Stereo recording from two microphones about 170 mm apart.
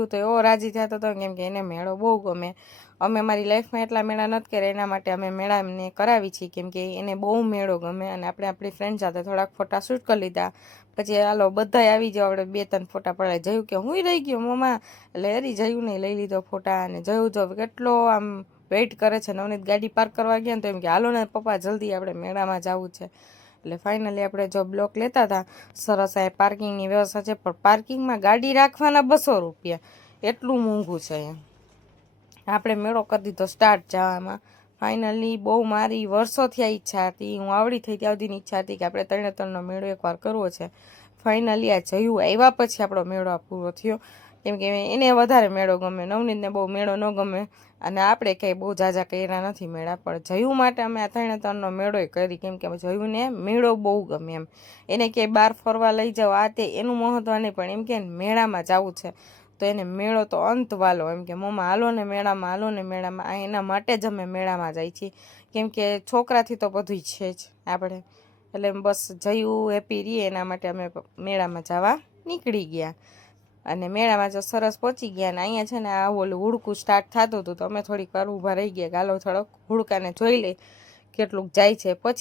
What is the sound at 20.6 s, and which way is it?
Speech, 15° left (ahead or behind).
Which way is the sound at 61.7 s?
15° left (ahead or behind).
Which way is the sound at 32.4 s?
15° left (ahead or behind).